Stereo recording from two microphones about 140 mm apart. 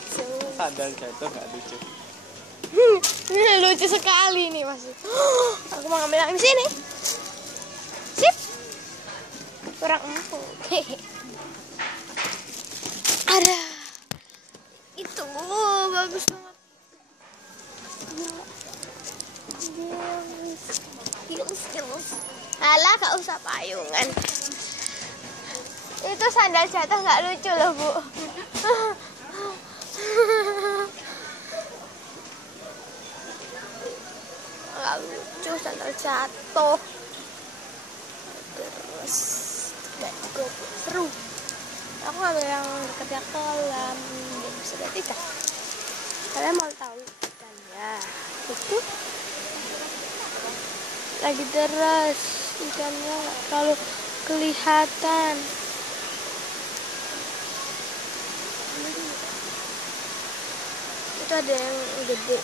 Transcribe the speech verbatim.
Sadar jatuh nggak lucu. Lucu sekali nih Mas. Aku mau ngambil yang di sini. Sip. Kurang empuk. Ada. Itu bagus banget. Skills, skills. Alah, gak usah payungan. Itu sandal jatuh nggak lucu loh Bu. Nggak lucu sandal jatuh. Terus go seru. Aku ngambil yang dekat kolam. Sudah tidak. Kalian mau tahu ikannya? Itu lagi deras, ikannya nggak terlalu kelihatan. Itu ada yang gede.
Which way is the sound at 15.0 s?
Centre (ahead or behind).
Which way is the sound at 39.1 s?
25° right (ahead or behind).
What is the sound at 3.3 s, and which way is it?
A child's voice, 50° right (ahead or behind).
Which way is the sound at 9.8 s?
20° right (ahead or behind).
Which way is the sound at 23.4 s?
Centre (ahead or behind).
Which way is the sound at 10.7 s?
10° right (ahead or behind).